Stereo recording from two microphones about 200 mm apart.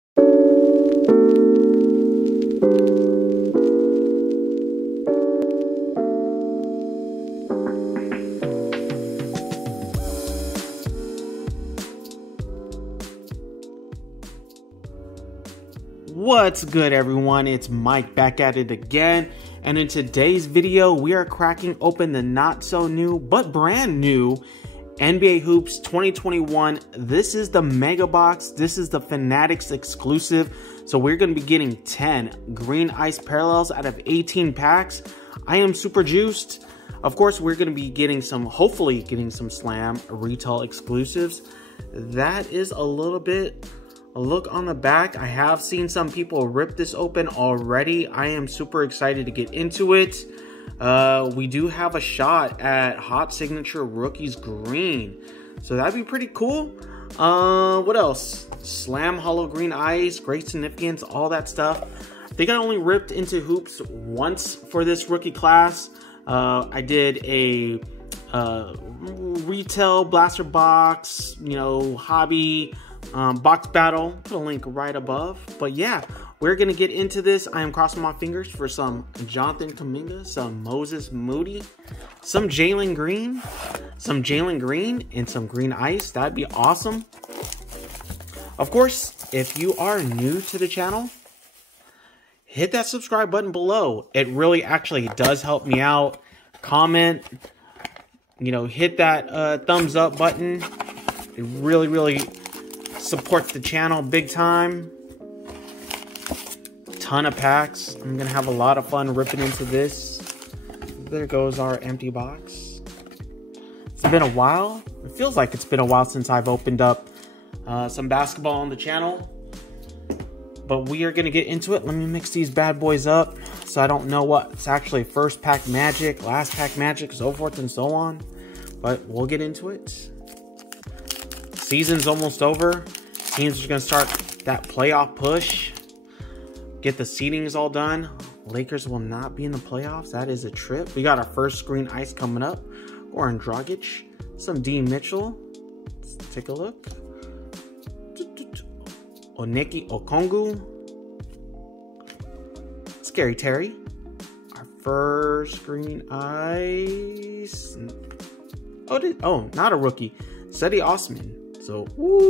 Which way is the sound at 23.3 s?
20° left (ahead or behind).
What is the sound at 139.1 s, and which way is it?
Music, 10° left (ahead or behind).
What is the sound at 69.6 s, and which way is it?
Speech, 15° left (ahead or behind).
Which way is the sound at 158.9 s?
10° left (ahead or behind).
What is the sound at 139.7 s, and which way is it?
Speech, 15° left (ahead or behind).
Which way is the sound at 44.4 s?
10° left (ahead or behind).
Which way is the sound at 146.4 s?
15° left (ahead or behind).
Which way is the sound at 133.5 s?
10° left (ahead or behind).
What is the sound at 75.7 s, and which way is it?
Speech, 15° left (ahead or behind).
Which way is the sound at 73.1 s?
5° left (ahead or behind).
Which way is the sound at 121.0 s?
10° left (ahead or behind).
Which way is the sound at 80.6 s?
Centre (ahead or behind).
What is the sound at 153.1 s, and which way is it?
Speech, 10° left (ahead or behind).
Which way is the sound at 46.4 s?
10° left (ahead or behind).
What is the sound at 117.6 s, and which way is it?
Speech, 5° left (ahead or behind).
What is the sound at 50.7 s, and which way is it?
Speech, 5° left (ahead or behind).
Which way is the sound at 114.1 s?
15° left (ahead or behind).